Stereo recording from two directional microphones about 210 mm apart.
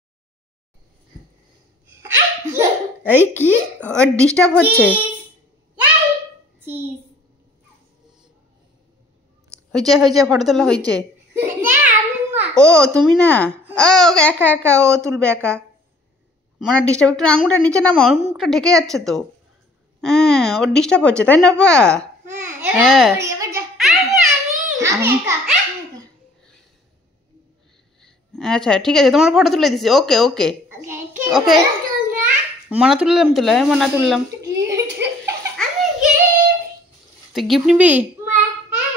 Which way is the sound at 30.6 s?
10° right (ahead or behind).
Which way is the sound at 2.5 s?
10° right (ahead or behind).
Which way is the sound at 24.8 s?
10° right (ahead or behind).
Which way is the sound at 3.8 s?
5° left (ahead or behind).